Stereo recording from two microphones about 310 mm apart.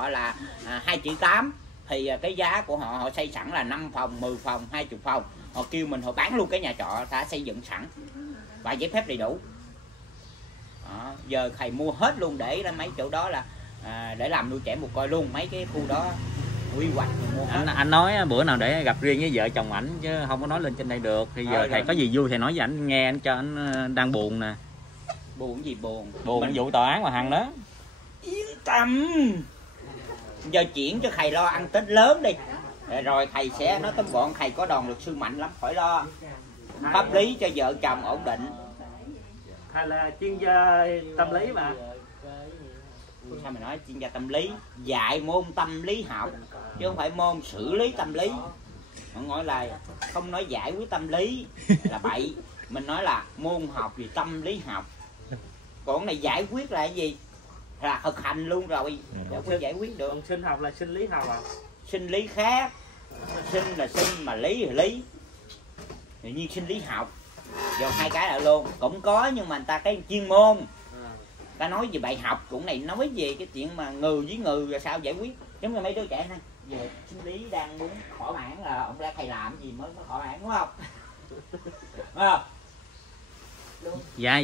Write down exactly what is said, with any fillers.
họ là à, hai triệu tám, thì à, cái giá của họ họ xây sẵn là năm phòng, mười phòng, hai mươi phòng. Họ kêu mình họ bán luôn cái nhà trọ đã xây dựng sẵn và giấy phép đầy đủ. Đó, giờ thầy mua hết luôn để là mấy chỗ đó là à, để làm nuôi trẻ mồ côi luôn, mấy cái khu đó quy hoạch mua hết. Anh, anh nói bữa nào để gặp riêng với vợ chồng ảnh chứ không có nói lên trên đây được. Thì giờ ờ, thầy rồi. Có gì vui thầy nói với ảnh nghe, anh cho anh đang buồn nè. Buồn gì buồn? Buồn mình... vụ tòa án mà Hằng đó. Yên tâm. Giờ chuyển cho thầy lo ăn Tết lớn đi. Rồi thầy sẽ nói tóm gọn, thầy có đoàn luật sư mạnh lắm, khỏi lo. Pháp lý cho vợ chồng ổn định. Thầy là chuyên gia tâm lý mà. Sao mày nói chuyên gia tâm lý? Dạy môn tâm lý học chứ không phải môn xử lý tâm lý. Mọi người là không nói giải quyết tâm lý là bậy. Mình nói là môn học gì tâm lý học. Còn này giải quyết là cái gì? Là thực hành luôn rồi. Đâu có giải quyết được. Sinh học là sinh lý học à? Sinh lý khác. Sinh là sinh mà lý là lý. Tự nhiên sinh lý học rồi hai cái lại luôn cũng có, nhưng mà người ta cái chuyên môn ta nói về bài học, cũng này nói về cái chuyện mà người với người rồi sao giải quyết. Giống như mấy đứa trẻ này về sinh lý đang muốn thỏa mãn là ông ra thầy làm gì mới có thỏa mãn, đúng không? Đúng không? Dạ.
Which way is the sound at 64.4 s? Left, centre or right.
Centre.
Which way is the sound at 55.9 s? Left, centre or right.
Centre.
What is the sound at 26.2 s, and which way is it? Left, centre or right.
Speech, centre.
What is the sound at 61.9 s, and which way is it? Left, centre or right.
Speech, centre.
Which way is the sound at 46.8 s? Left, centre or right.
Centre.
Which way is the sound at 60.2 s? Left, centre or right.
Left.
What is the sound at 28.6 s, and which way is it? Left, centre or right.
Speech, centre.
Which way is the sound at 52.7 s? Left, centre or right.
Centre.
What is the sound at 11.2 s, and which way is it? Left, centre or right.
Speech, centre.